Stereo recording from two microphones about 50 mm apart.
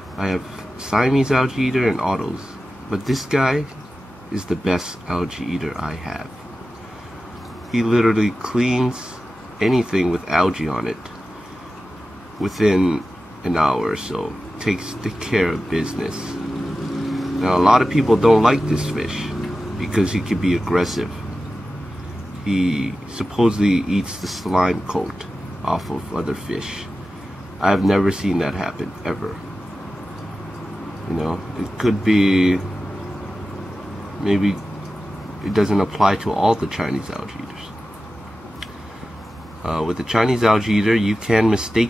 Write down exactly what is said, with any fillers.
I have Siamese algae eater and autos, but this guy is the best algae eater I have. He literally cleans anything with algae on it within an hour or so. Takes the care of business. Now, a lot of people don't like this fish because he can be aggressive. He supposedly eats the slime coat off of other fish. I've never seen that happen, ever. You know, it could be, maybe it doesn't apply to all the Chinese algae eaters. Uh, with the Chinese algae eater, you can mistake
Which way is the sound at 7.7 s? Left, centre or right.
Centre.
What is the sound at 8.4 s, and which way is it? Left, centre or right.
Speech, centre.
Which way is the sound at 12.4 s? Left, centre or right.
Centre.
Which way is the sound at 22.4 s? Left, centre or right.
Centre.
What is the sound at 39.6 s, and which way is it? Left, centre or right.
Speech, centre.